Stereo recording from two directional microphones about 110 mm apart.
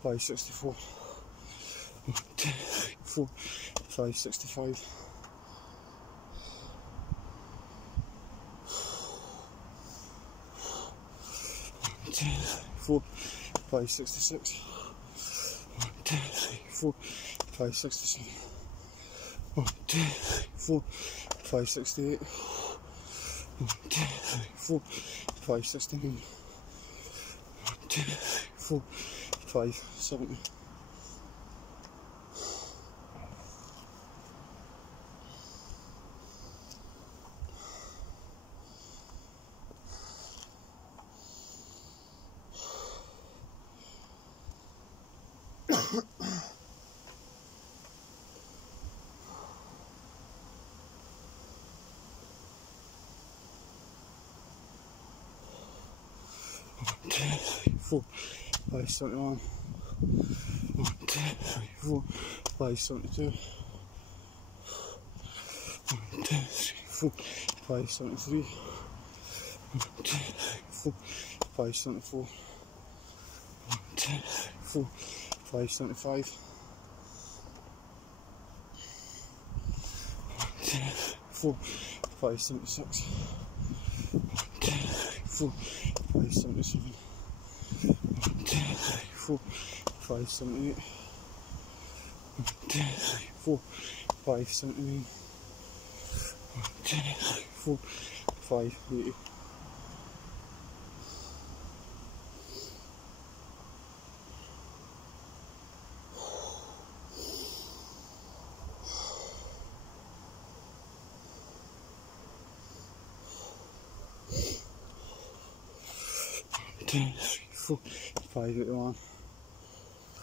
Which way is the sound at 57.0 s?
10° right (ahead or behind).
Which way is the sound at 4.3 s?
50° right (ahead or behind).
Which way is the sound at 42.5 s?
50° right (ahead or behind).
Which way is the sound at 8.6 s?
45° right (ahead or behind).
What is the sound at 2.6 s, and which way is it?
Speech, 25° left (ahead or behind).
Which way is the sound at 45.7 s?
35° right (ahead or behind).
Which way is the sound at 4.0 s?
30° right (ahead or behind).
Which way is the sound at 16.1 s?
10° right (ahead or behind).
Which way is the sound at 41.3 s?
50° right (ahead or behind).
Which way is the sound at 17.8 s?
55° right (ahead or behind).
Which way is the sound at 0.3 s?
50° right (ahead or behind).